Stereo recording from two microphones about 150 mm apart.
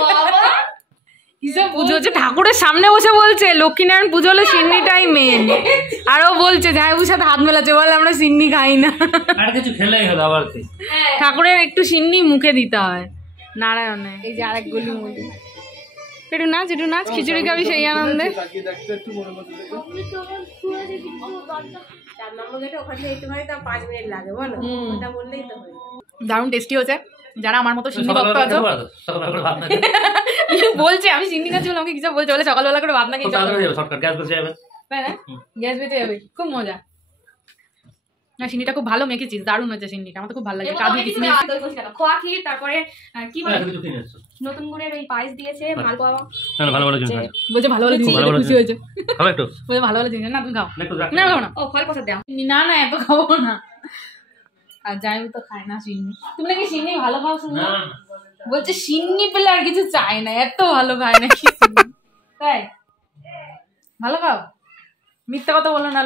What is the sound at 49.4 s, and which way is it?
Speech, 30° right (ahead or behind).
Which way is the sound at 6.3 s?
5° right (ahead or behind).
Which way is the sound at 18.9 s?
20° left (ahead or behind).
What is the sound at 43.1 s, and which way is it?
A woman's voice, centre (ahead or behind).